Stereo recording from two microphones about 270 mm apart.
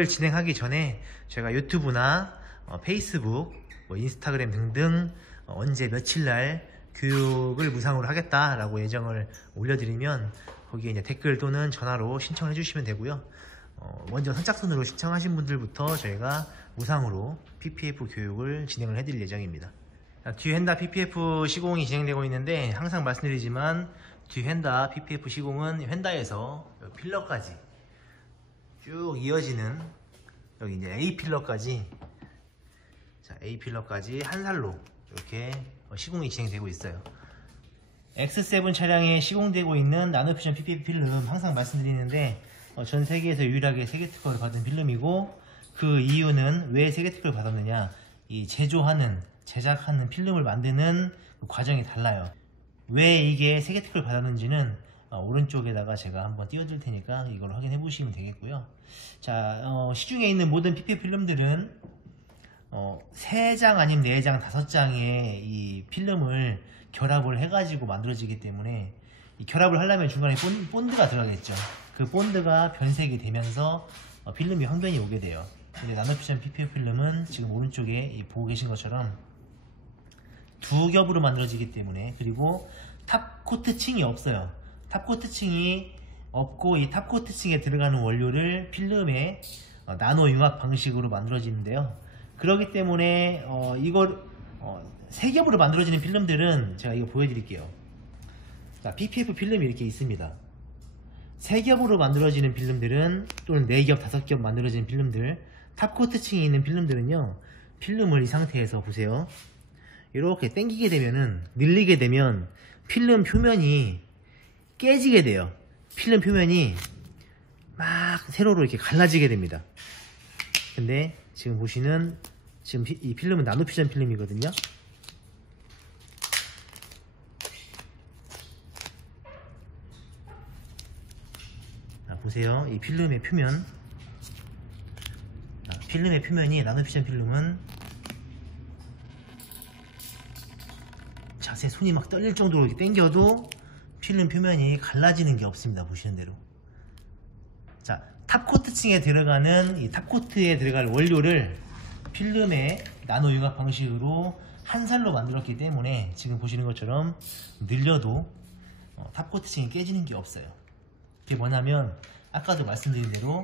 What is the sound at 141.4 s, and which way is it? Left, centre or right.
Speech, right.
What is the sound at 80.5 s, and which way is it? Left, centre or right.
Speech, right.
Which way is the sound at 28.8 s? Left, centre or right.
Centre.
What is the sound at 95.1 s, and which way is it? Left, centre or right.
Speech, right.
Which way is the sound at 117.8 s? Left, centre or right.
Right.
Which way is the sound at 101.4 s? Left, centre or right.
Right.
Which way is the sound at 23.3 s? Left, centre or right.
Centre.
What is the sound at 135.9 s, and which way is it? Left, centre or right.
Speech, right.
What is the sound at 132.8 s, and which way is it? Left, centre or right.
Speech, right.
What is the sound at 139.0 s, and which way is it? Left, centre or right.
Coin, centre.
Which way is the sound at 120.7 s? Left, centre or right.
Right.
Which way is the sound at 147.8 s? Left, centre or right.
Right.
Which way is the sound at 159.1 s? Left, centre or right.
Right.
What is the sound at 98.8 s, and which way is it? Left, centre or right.
A man's voice, right.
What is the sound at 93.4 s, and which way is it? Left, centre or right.
Speech, right.